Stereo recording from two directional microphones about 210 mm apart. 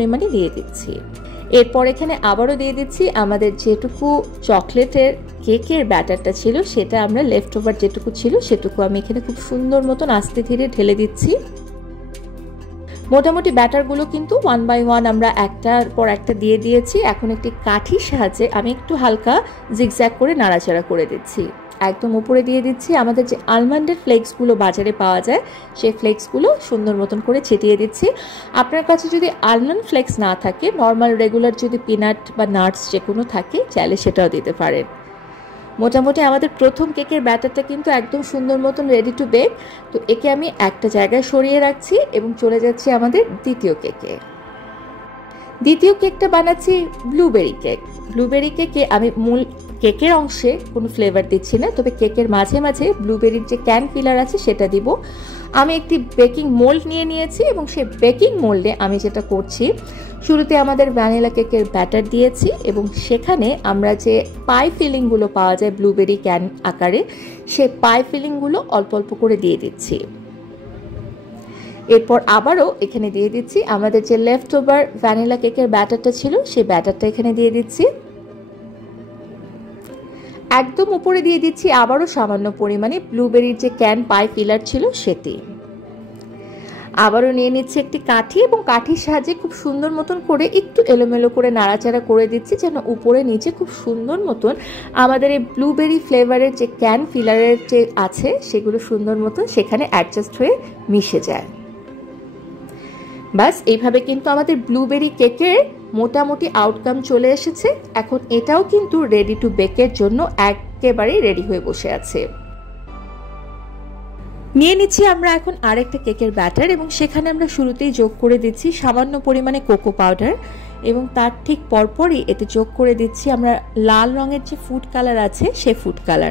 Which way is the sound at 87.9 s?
25° left (ahead or behind).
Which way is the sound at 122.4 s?
30° left (ahead or behind).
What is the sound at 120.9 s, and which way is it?
A woman's voice, 30° left (ahead or behind).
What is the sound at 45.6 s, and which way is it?
A woman's voice, 20° left (ahead or behind).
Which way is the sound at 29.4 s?
30° left (ahead or behind).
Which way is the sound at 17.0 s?
20° left (ahead or behind).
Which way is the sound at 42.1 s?
20° left (ahead or behind).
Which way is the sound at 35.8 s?
20° left (ahead or behind).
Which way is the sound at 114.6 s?
90° left.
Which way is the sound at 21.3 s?
20° left (ahead or behind).